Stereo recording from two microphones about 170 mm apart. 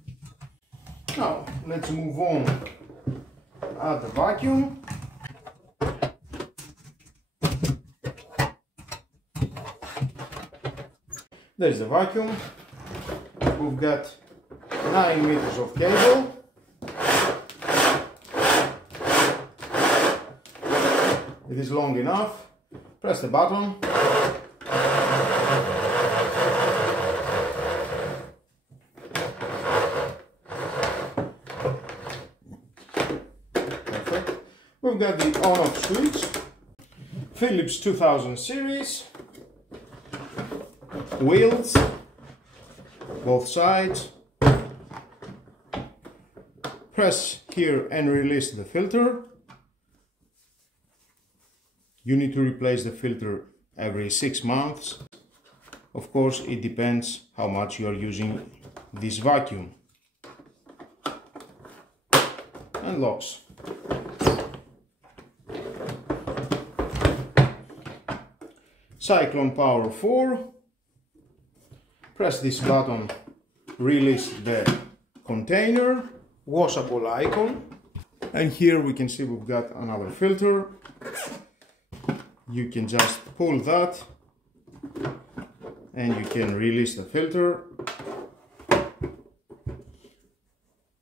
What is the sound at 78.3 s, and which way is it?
Speech, 60° left (ahead or behind).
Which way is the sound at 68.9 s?
40° left (ahead or behind).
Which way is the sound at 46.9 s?
50° left (ahead or behind).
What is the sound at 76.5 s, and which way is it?
Speech, centre (ahead or behind).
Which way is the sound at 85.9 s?
50° left (ahead or behind).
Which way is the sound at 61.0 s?
5° left (ahead or behind).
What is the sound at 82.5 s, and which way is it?
Speech, 45° left (ahead or behind).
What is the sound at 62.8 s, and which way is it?
Speech, 40° left (ahead or behind).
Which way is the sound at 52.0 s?
45° left (ahead or behind).